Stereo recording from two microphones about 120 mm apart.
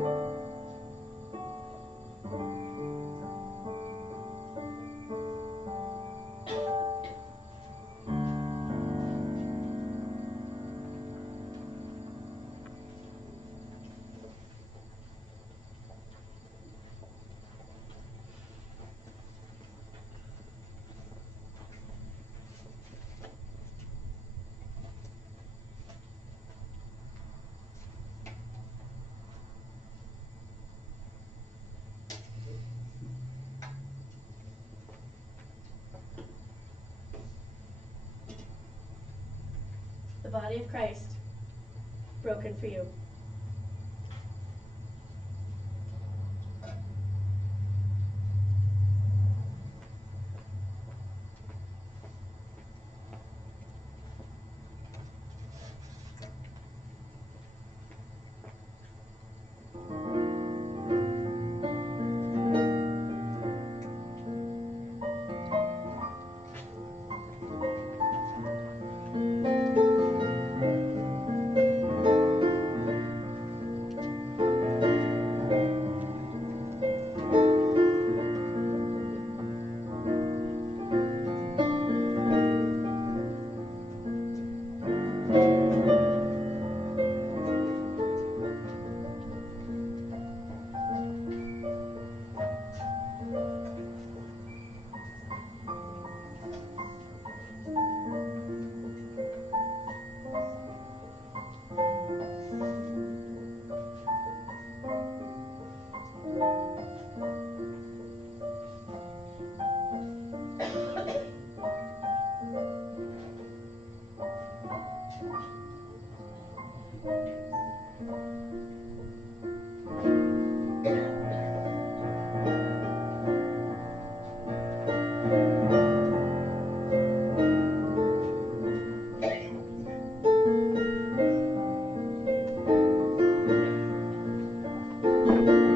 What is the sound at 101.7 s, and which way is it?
Music, 50° right (ahead or behind).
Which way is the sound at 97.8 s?
65° right (ahead or behind).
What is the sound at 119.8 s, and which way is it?
Music, 50° right (ahead or behind).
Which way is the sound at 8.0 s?
50° right (ahead or behind).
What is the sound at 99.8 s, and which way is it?
Music, 60° right (ahead or behind).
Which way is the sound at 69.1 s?
50° right (ahead or behind).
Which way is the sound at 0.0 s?
55° right (ahead or behind).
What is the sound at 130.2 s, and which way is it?
Music, 50° right (ahead or behind).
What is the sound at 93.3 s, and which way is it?
Music, 50° right (ahead or behind).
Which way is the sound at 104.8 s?
50° right (ahead or behind).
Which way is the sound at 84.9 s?
45° right (ahead or behind).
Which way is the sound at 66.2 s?
35° right (ahead or behind).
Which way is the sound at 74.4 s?
55° right (ahead or behind).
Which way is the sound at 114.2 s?
55° right (ahead or behind).